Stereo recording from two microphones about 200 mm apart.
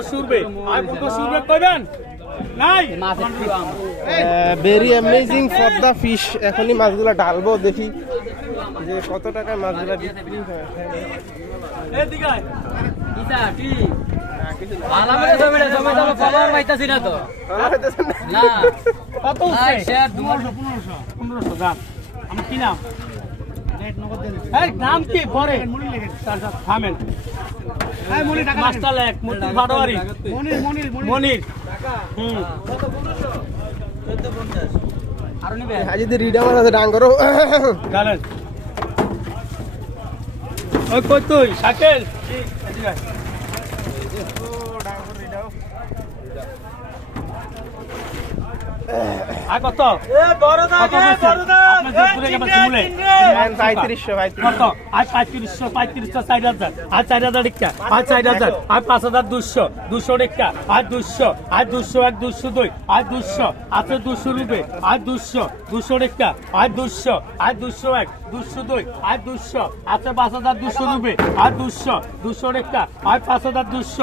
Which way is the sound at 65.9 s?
30° right (ahead or behind).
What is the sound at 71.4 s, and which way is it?
Speech, 20° right (ahead or behind).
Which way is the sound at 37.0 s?
25° left (ahead or behind).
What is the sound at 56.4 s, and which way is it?
Speech, 25° right (ahead or behind).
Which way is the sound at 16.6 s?
65° left (ahead or behind).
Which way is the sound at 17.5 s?
10° left (ahead or behind).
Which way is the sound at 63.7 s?
Centre (ahead or behind).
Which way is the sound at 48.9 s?
15° left (ahead or behind).